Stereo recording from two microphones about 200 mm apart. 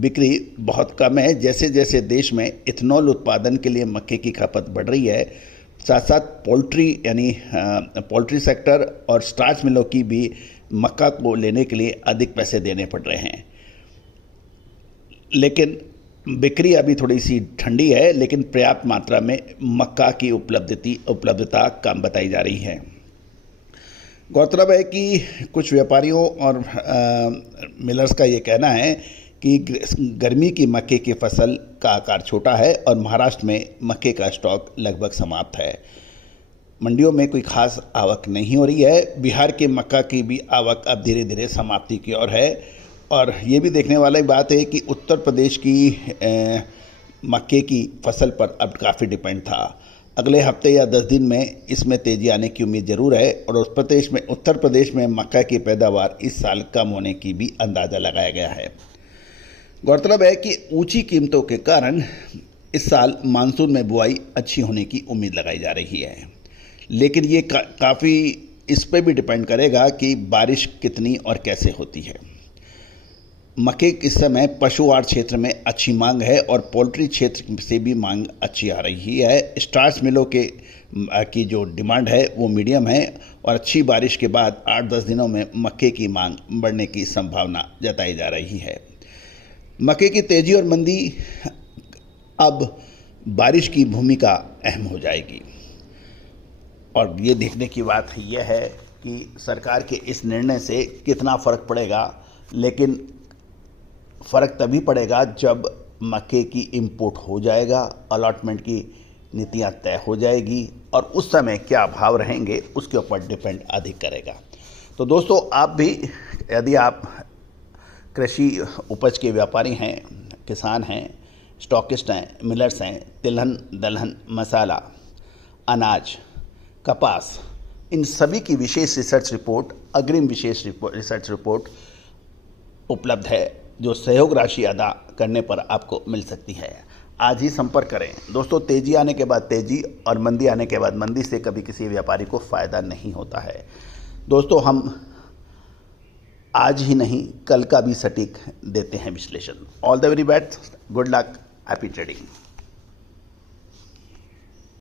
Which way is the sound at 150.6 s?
15° left (ahead or behind).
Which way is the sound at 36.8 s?
40° left (ahead or behind).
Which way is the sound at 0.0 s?
45° left (ahead or behind).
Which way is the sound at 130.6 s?
10° left (ahead or behind).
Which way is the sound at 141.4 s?
25° left (ahead or behind).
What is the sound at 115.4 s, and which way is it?
A man's voice, 5° left (ahead or behind).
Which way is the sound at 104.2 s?
30° left (ahead or behind).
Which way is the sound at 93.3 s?
50° left (ahead or behind).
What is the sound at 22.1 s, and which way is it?
A man's voice, 45° left (ahead or behind).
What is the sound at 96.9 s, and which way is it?
A man's voice, 50° left (ahead or behind).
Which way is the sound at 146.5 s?
25° left (ahead or behind).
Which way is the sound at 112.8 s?
40° left (ahead or behind).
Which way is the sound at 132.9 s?
35° left (ahead or behind).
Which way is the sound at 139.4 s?
15° left (ahead or behind).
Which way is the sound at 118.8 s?
25° left (ahead or behind).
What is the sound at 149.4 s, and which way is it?
Speech, 5° left (ahead or behind).